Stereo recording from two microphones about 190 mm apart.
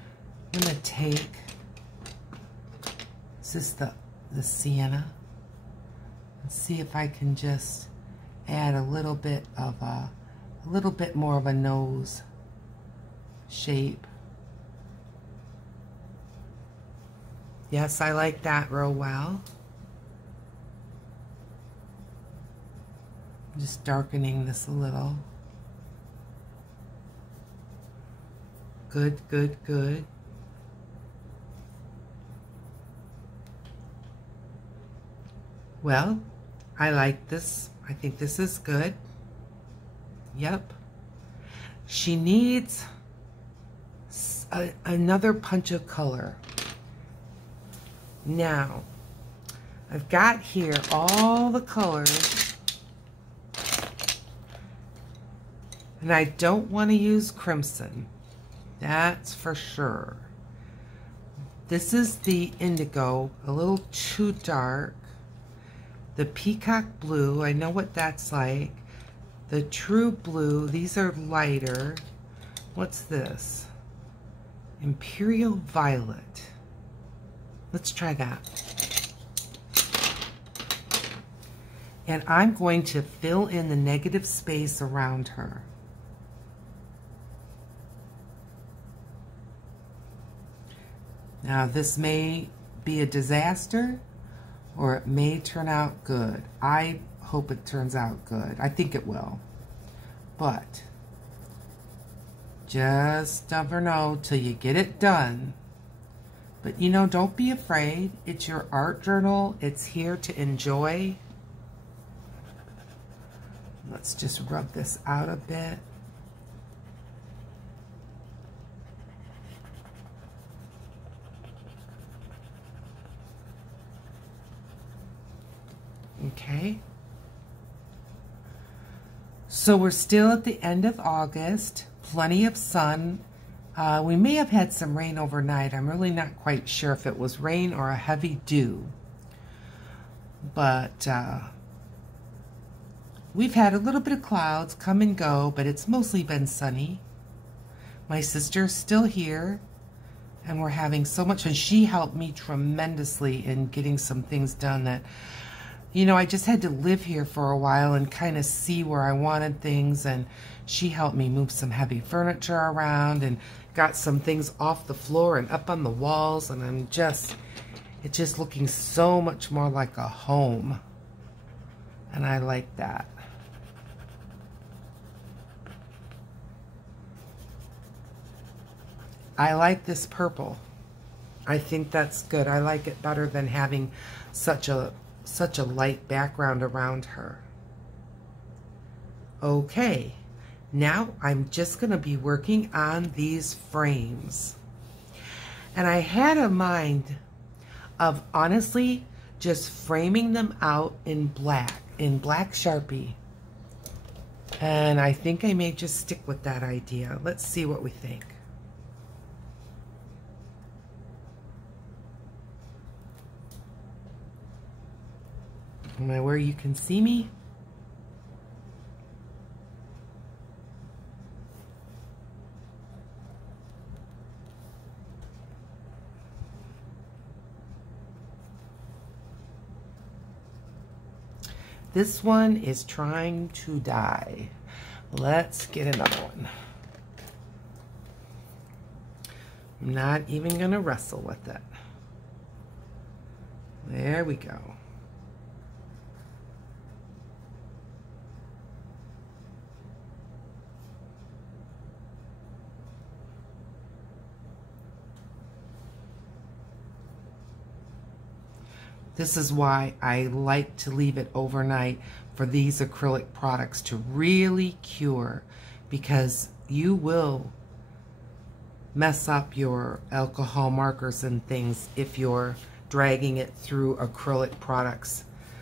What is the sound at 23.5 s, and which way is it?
Speech, 5° left (ahead or behind).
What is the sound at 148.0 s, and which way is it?
A woman's voice, centre (ahead or behind).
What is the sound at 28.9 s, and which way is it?
Speech, 5° left (ahead or behind).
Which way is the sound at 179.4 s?
Centre (ahead or behind).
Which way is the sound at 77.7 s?
Centre (ahead or behind).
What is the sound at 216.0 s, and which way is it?
Speech, 5° left (ahead or behind).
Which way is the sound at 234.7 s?
5° right (ahead or behind).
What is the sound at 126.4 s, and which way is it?
A woman's voice, 5° left (ahead or behind).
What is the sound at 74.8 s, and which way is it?
Speech, centre (ahead or behind).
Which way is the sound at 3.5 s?
15° left (ahead or behind).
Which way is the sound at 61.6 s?
Centre (ahead or behind).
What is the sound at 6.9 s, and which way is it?
Speech, 5° left (ahead or behind).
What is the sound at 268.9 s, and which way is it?
Speech, 5° right (ahead or behind).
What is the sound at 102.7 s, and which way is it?
Speech, 10° left (ahead or behind).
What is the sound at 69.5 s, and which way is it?
Speech, centre (ahead or behind).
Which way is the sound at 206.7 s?
Centre (ahead or behind).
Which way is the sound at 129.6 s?
10° left (ahead or behind).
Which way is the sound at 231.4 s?
5° right (ahead or behind).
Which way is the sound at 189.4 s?
Centre (ahead or behind).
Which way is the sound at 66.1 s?
Centre (ahead or behind).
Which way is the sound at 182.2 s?
20° right (ahead or behind).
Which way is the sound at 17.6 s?
Centre (ahead or behind).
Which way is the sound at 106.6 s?
15° left (ahead or behind).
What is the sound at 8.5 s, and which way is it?
Speech, 10° left (ahead or behind).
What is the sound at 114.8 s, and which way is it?
Speech, 15° left (ahead or behind).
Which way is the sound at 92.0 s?
10° left (ahead or behind).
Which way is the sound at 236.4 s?
10° left (ahead or behind).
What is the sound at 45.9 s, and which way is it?
Speech, 15° left (ahead or behind).